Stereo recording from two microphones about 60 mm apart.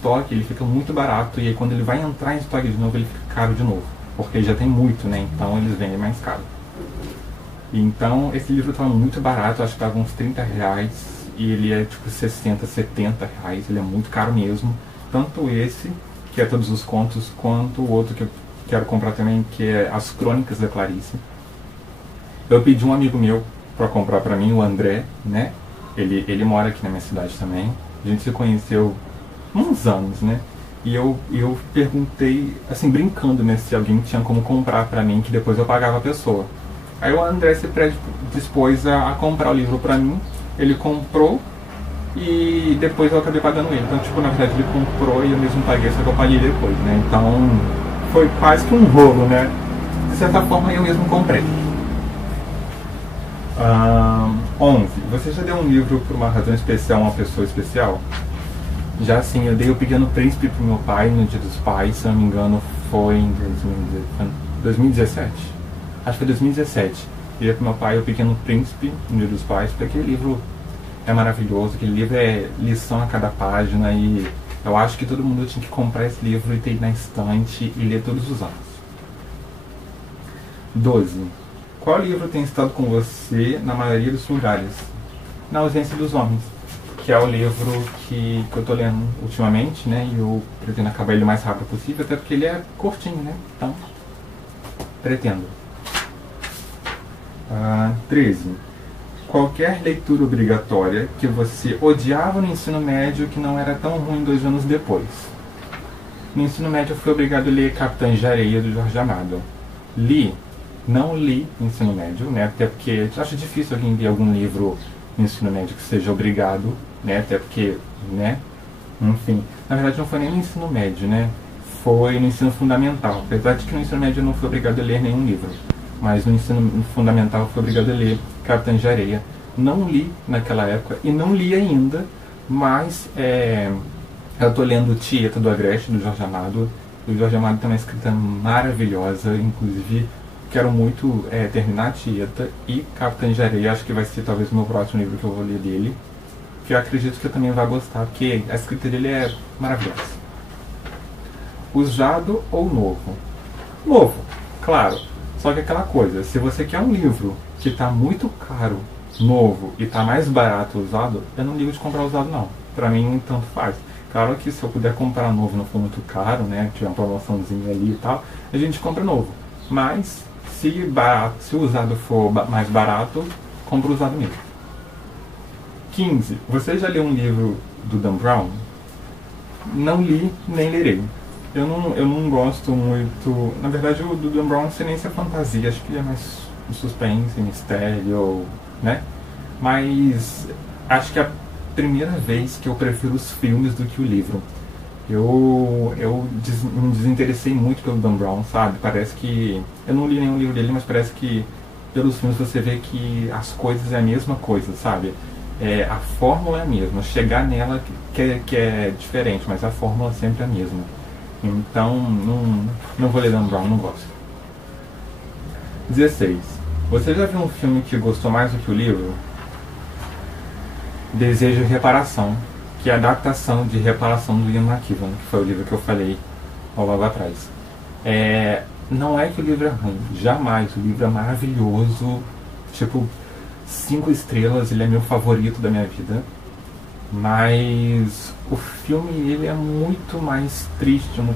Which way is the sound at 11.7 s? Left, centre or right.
Centre.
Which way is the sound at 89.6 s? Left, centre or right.
Centre.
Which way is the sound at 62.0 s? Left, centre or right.
Left.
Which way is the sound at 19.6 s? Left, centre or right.
Centre.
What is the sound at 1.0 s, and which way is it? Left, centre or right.
Speech, centre.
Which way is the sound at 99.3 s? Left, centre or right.
Centre.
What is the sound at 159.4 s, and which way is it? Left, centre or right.
Speech, centre.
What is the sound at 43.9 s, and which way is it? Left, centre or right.
Speech, centre.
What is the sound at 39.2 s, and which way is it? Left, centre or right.
Speech, centre.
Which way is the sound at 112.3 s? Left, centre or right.
Centre.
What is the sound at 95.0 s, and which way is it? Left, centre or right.
Speech, centre.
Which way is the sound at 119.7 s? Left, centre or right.
Centre.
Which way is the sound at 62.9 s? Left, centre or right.
Centre.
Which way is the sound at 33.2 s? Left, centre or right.
Centre.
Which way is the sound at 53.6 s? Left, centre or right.
Centre.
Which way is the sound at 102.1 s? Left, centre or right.
Centre.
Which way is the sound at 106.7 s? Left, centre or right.
Centre.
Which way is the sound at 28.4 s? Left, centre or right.
Centre.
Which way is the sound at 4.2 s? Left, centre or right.
Centre.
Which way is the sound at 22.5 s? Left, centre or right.
Centre.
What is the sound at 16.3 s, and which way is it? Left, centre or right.
Speech, centre.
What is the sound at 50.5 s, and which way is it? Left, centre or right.
Speech, centre.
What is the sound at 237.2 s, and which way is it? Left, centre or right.
Speech, centre.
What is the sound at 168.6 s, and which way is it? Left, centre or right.
Speech, centre.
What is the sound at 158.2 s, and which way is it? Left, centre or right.
Speech, centre.